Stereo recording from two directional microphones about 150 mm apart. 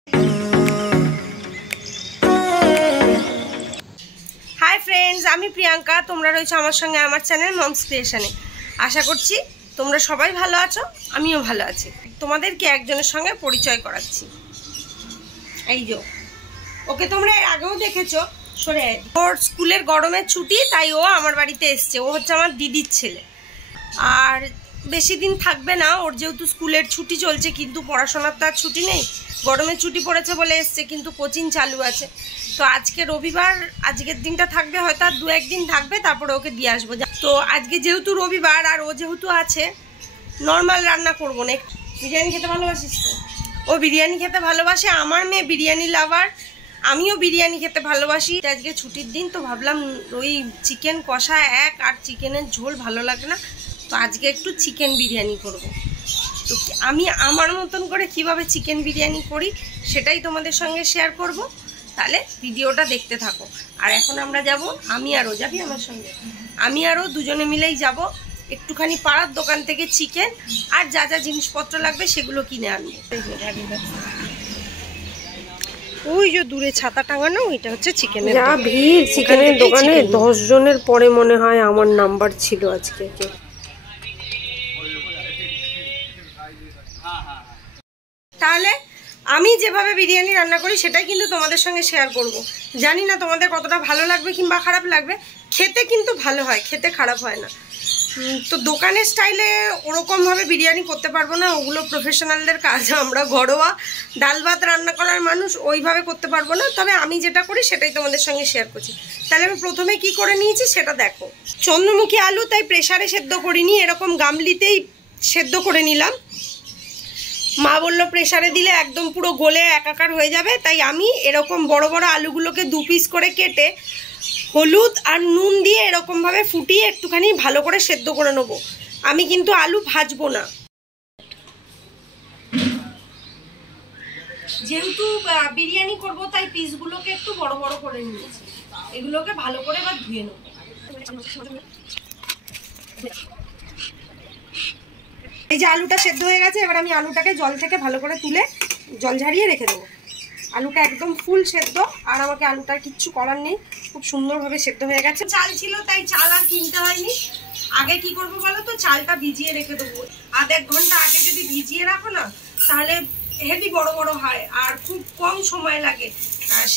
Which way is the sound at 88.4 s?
10° left (ahead or behind).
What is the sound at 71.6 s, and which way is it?
Speech, 5° right (ahead or behind).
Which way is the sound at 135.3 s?
10° left (ahead or behind).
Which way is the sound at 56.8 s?
5° right (ahead or behind).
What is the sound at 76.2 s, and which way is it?
Speech, 5° left (ahead or behind).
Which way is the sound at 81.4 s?
Centre (ahead or behind).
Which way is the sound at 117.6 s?
Centre (ahead or behind).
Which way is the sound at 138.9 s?
10° left (ahead or behind).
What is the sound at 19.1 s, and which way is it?
Speech, centre (ahead or behind).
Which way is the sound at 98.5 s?
10° left (ahead or behind).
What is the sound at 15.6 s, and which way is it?
Speech, 25° right (ahead or behind).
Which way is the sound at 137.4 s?
10° left (ahead or behind).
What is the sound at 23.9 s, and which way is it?
A woman's voice, 5° right (ahead or behind).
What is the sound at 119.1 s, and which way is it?
A woman's voice, centre (ahead or behind).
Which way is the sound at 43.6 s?
5° right (ahead or behind).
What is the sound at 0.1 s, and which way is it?
Music, centre (ahead or behind).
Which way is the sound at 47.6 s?
10° right (ahead or behind).